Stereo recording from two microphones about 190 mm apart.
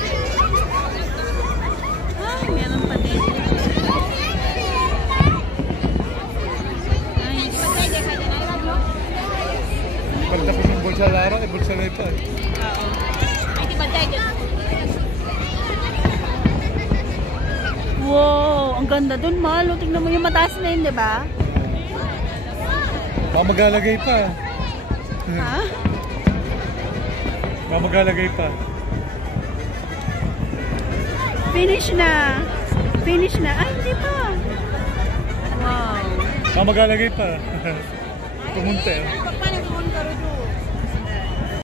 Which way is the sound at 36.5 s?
50° right (ahead or behind).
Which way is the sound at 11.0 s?
60° right (ahead or behind).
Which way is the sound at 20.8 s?
20° right (ahead or behind).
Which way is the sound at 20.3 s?
25° right (ahead or behind).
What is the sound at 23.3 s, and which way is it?
Speech, 65° right (ahead or behind).